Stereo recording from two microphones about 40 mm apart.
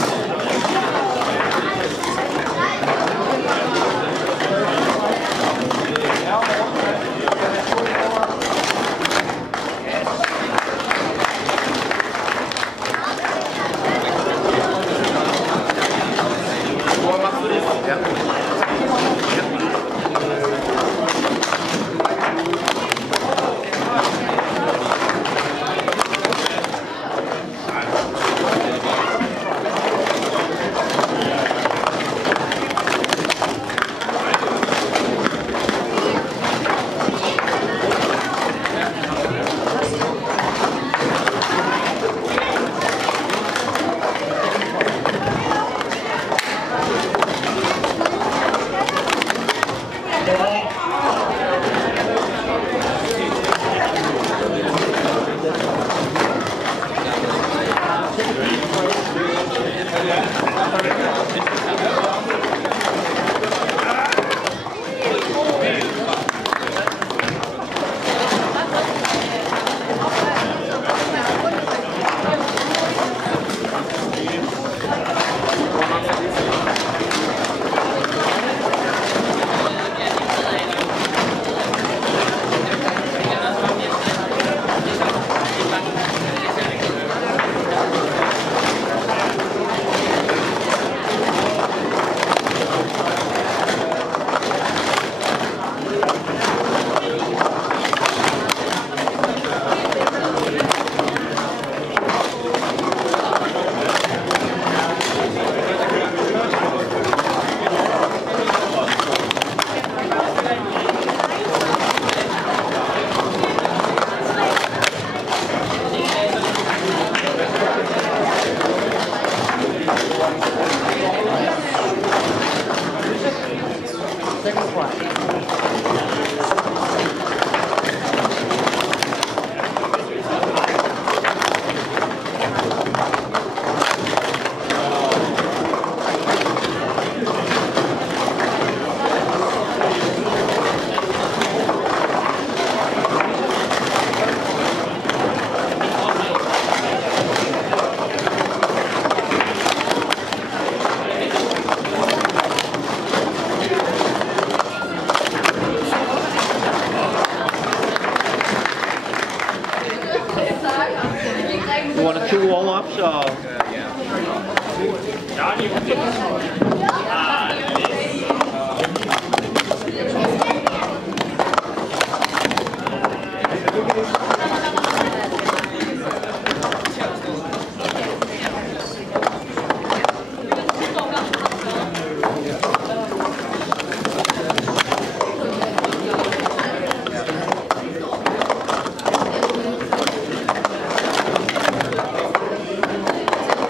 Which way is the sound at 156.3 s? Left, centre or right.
Centre.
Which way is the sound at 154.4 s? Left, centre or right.
Centre.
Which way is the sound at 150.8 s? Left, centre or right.
Centre.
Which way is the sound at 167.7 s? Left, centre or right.
Centre.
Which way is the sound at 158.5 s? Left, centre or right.
Centre.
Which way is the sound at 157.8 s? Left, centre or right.
Centre.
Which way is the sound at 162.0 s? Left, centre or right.
Right.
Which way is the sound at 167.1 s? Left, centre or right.
Centre.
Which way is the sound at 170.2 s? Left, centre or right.
Centre.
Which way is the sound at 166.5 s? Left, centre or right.
Centre.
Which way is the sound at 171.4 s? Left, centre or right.
Centre.